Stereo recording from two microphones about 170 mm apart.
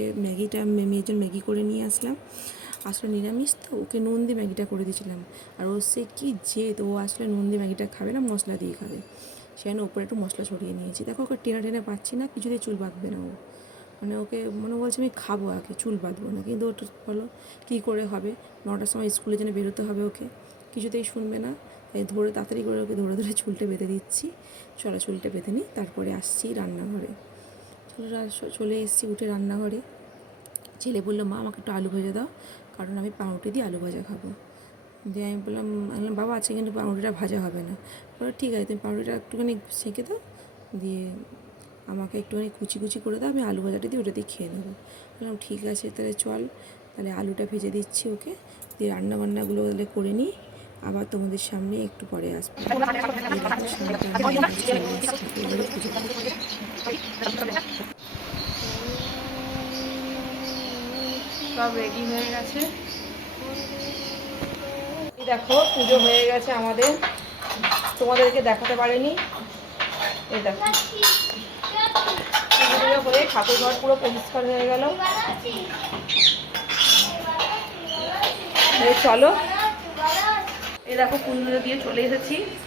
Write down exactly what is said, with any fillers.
ম্যাগিটা মেয়ের জন্য ম্যাগি করে নিয়ে আসলাম। আসলে নিরামিষ তো, ওকে নুন দিয়ে ম্যাগিটা করে দিয়েছিলাম। আর ও সে কী জেদ, ও আসলে নুন দিয়ে ম্যাগিটা খাবে না, মশলা দিয়ে খাবে। সেখানে ওপরে একটু মশলা ছড়িয়ে নিয়েছি। দেখো ওকে টেনে টেনে পাচ্ছি না, কিছুতেই চুল বাঁধবে না ও। মানে ওকে মনে বলছে আমি খাবো আগে, চুল বাঁধবো না। কিন্তু ওটা বলো কী করে হবে, নটার সময় স্কুলে যেন বেরোতে হবে ওকে, কিছুতেই শুনবে না। তাই ধরে তাড়াতাড়ি করে ওকে ধরে ধরে চুলটা বেঁধে দিচ্ছি। চলা চুলটা বেঁধে নিই, তারপরে আসছি রান্নাঘরে। চলে এসেছি উঠে রান্নাঘরে। ছেলে বললো মা আমাকে একটু আলু ভাজা দাও, কারণ আমি পাউরুটি দিয়ে আলু ভাজা খাবো। দিয়ে আমি বললাম বললাম বাবা আজকে কিন্তু পাউরুটিটা ভাজা হবে না। বলো ঠিক আছে, তুমি পাউরুটিটা একটুখানি সেঁকে দাও, দিয়ে আমাকে একটুখানি কুচি কুচি করে দাও, আমি আলু ভাজাটা দিয়ে ওটা দিয়ে খেয়ে নেবো। বললাম ঠিক আছে তাহলে চল, তাহলে আলুটা ভেজে দিচ্ছি ওকে, দিয়ে রান্নাবান্নাগুলো তাহলে করে নিই, আবার তোমাদের সামনে একটু পরে আসবো। সব রেডি হয়ে গেছে, দেখো পুজো হয়ে গেছে আমাদের, তোমাদেরকে দেখাতে পারিনি। এই দেখো পুজো হয়ে ঠাকুর ঘর পুরো পরিষ্কার হয়ে গেল। চলো এই দেখো ফুলগুলো দিয়ে চলে এসেছি।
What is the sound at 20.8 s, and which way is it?
Speech, 50° right (ahead or behind).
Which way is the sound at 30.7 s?
50° right (ahead or behind).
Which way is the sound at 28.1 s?
50° right (ahead or behind).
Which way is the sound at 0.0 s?
65° right (ahead or behind).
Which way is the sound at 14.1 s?
50° right (ahead or behind).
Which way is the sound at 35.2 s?
50° right (ahead or behind).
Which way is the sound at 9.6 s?
50° right (ahead or behind).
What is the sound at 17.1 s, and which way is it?
Speech, 50° right (ahead or behind).